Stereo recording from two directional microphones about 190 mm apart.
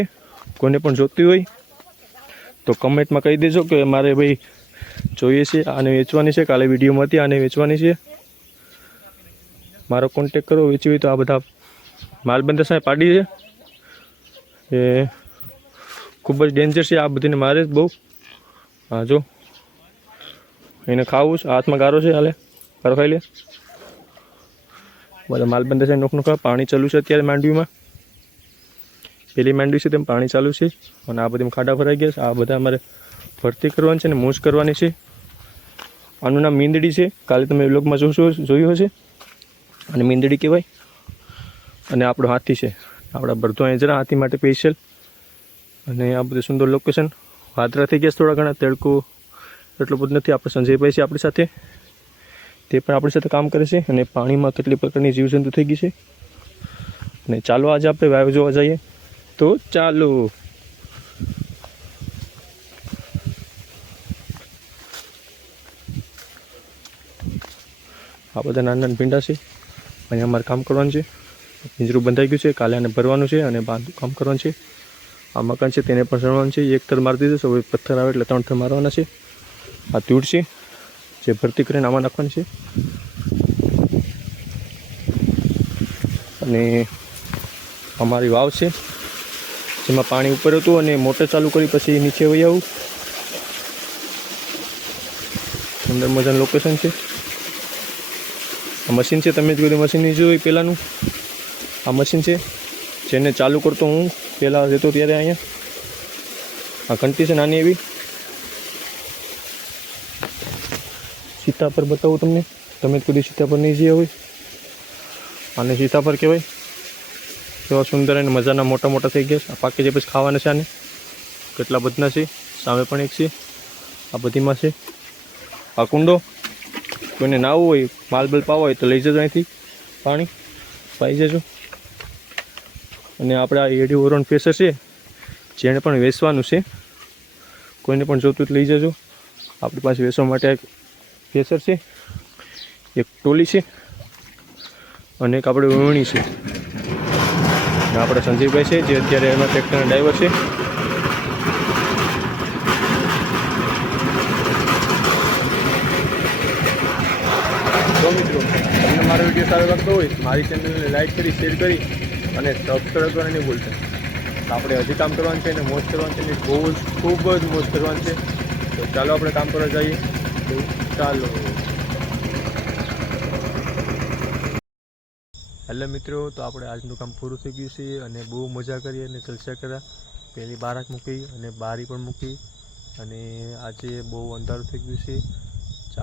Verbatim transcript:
કોને પણ જોતી હોય તો કમેન્ટમાં કહી દેજો કે મારે ભાઈ જોઈએ છે, આને વેચવાની છે, કાલે વિડીયોમાં હતી આને વેચવાની છે, મારો કોન્ટેક કરો વેચી હોય તો. આ બધા માલબંદર સાહેબ પાડી છે એ ખૂબ જ ડેન્જર છે, આ બધીને મારે બહુ. હા જો એને ખાવું છે, હાથમાં ગારો છે, હાલે ગારો ખાઈ લે. બધા માલબંદર સાહેબ નોખ નોખા પાણી ચાલુ છે અત્યારે માંડવીમાં, પેલી માંડવી છે તેમ પાણી ચાલુ છે અને આ બધી ખાડા ભરાઈ ગયા છે. આ બધા અમારે ભરતી કરવાની છે ને મૂછ કરવાની છે. આનું નામ મીંદડી છે, કાલે તમે વ્લોગમાં જોશો જોયું હશે, અને મીંદડી કહેવાય. અને આપણો હાથી છે, આપણા ભરતો એજરા હાથી માટે સ્પેશિયલ. અને આ બધું સુંદર લોકેશન. વાદળા થઈ ગયા થોડા ઘણા, તડકો એટલો બધો નથી. આપણે સંજયભાઈ છે આપણી સાથે, તે પણ આપણી સાથે કામ કરે છે. અને પાણીમાં કેટલી પ્રકારની જીવજંતુ થઈ ગઈ છે. અને ચાલો આજે આપણે વાયુ જોવા જઈએ, તો ચાલો. આ બધા નાના નાના ભીંડા છે, અહીંયા અમારે કામ કરવાનું છે. પિંજરું બંધાઈ ગયું છે, કાલે આને ભરવાનું છે અને બાંધું કામ કરવાનું છે. આ મકાન છે તેને પણ ચણવાનું છે. એક થર મારી દીધું, હવે પથ્થર આવે એટલે ત્રણ થર મારવાના છે. આ ધૂળ છે જે ભરતી કરીને આમાં નાખવાની છે. અને અમારી વાવ છે જેમાં પાણી ઉપર હતું અને મોટર ચાલુ કરી પછી નીચે વહી આવું. સુંદર મજાનું લોકેશન છે. આ મશીન છે, તમે જ કોઈ મશીન નહીં જોયું પહેલાંનું. આ મશીન છે જેને ચાલુ કરતો હું પહેલાં રહેતો ત્યારે અહીંયા. આ ઘંટી છે નાની એવી, સીતાફળ બતાવું તમને, તમે જ કોઈ સીતાફળ નહીં જઈએ હોય. આને સીતાફળ કહેવાય. એવા સુંદર અને મજાના મોટા મોટા થઈ ગયા. આ પાકે જે પછી ખાવાના છે આને. કેટલા બધા છે, સામે પણ એક છે, આ બધીમાં છે. આ કુંડો, કોઈને નાવું હોય, માલ બલ પાવા હોય તો લઈ જજો, અહીંથી પાણી પાઈ જજો. અને આપણે આ એડી ઓરોન ફેસર છે જેને પણ વેચવાનું છે, કોઈને પણ જોતું લઈ જજો. આપણી પાસે વેચવા માટે એક ફેસર છે, એક ટોલી છે અને એક આપણે વણી છે. આપણા સંજયભાઈ છે જે અત્યારે એમાં ટ્રેક્ટરના ડ્રાઈવર છે. તો મિત્રો તમને મારો વિડીયો સારો લાગતો હોય મારી ચેનલને લાઈક કરી, શેર કરી અને સબસ્ક્રાઈબ કરવાની નહીં ભૂલતા. આપણે હજી કામ કરવાનું છે અને મોજ કરવાનું છે, બહુ જ ખૂબ જ મોજ કરવાનું છે. તો ચાલો આપણે કામ કરવા જઈએ, તો ચાલો. હેલો મિત્રો, તો આપણે આજનું કામ પૂરું થઈ ગયું છે અને બહુ મજા કરી અને જલસા કર્યા. પહેલી બારાક મૂકી અને બારી પણ મૂકી અને આજે બહુ અંધારું થઈ ગયું છે.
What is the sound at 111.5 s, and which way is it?
Speech, 15° right (ahead or behind).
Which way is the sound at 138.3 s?
15° right (ahead or behind).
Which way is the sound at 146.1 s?
55° left (ahead or behind).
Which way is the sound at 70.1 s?
5° right (ahead or behind).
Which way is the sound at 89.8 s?
Centre (ahead or behind).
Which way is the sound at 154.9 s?
25° left (ahead or behind).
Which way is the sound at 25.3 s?
20° left (ahead or behind).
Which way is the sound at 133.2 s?
25° right (ahead or behind).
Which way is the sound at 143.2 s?
15° right (ahead or behind).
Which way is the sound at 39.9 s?
Centre (ahead or behind).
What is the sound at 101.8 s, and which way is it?
Speech, 20° right (ahead or behind).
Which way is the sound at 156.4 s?
45° left (ahead or behind).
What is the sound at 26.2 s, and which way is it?
Speech, 5° left (ahead or behind).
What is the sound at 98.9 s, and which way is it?
Speech, centre (ahead or behind).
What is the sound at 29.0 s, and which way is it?
Speech, 5° right (ahead or behind).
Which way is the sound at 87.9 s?
15° right (ahead or behind).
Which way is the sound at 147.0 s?
30° left (ahead or behind).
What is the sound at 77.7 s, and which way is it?
Speech, 5° left (ahead or behind).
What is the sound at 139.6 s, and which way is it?
Speech, centre (ahead or behind).